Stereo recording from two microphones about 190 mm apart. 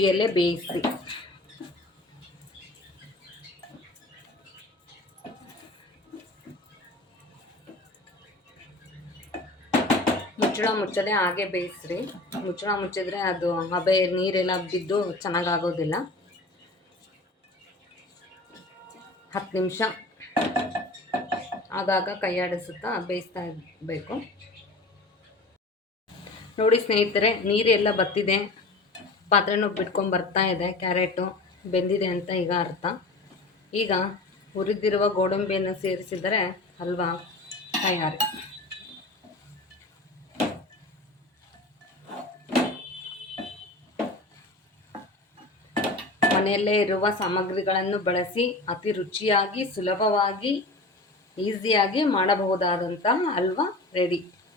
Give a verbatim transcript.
ಎಲೆ ಬೇಯಿಸಿ ಮುಚ್ಚಳ ಮುಚ್ಚದೆ ಹಾಗೆ ಬೇಯಿಸ್ರಿ. ಮುಚ್ಚಳ ಮುಚ್ಚಿದ್ರೆ ಅದು ಹಬೆ ನೀರೆಲ್ಲ ಬಿದ್ದು ಚೆನ್ನಾಗಾಗೋದಿಲ್ಲ. ಹತ್ತು ನಿಮಿಷ ಆಗಾಗ ಕೈಯಾಡಿಸುತ್ತಾ ಬೇಯಿಸ್ತಾ ಇರಬೇಕು. ನೋಡಿ ಸ್ನೇಹಿತರೆ, ನೀರೆಲ್ಲ ಬತ್ತಿದೆ, ಪಾತ್ರೆನೂ ಬಿಟ್ಕೊಂಡು ಬರ್ತಾ ಇದೆ. ಕ್ಯಾರೆಟು ಬೆಂದಿದೆ ಅಂತ ಈಗ ಅರ್ಥ. ಈಗ ಹುರಿದಿರುವ ಗೋಡಂಬಿಯನ್ನು ಸೇರಿಸಿದರೆ ಹಲ್ವಾ ತಯಾರಿ. ಮನೆಯಲ್ಲೇ ಇರುವ ಸಾಮಗ್ರಿಗಳನ್ನು ಬಳಸಿ ಅತಿ ರುಚಿಯಾಗಿ ಸುಲಭವಾಗಿ ಈಸಿಯಾಗಿ ಮಾಡಬಹುದಾದಂಥ ಹಲ್ವಾ ರೆಡಿ.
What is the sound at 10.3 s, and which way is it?
Speech, 10° left (ahead or behind).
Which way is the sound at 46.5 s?
30° left (ahead or behind).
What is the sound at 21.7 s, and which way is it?
A woman's voice, 15° left (ahead or behind).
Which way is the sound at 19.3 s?
15° left (ahead or behind).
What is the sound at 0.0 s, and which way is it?
Speech, 25° left (ahead or behind).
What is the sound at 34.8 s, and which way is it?
A woman's voice, 35° left (ahead or behind).